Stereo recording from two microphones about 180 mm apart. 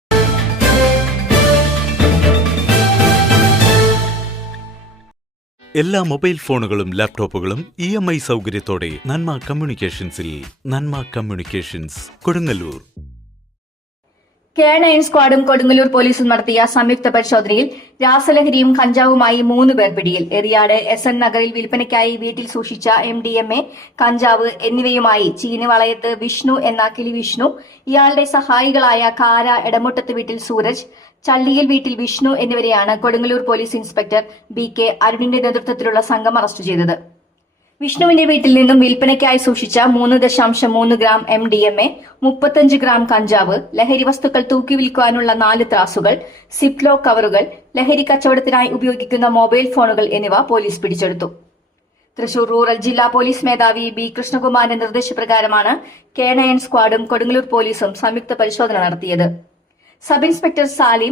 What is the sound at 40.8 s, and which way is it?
Speech, 15° left (ahead or behind).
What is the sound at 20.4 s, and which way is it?
A woman's voice, 20° left (ahead or behind).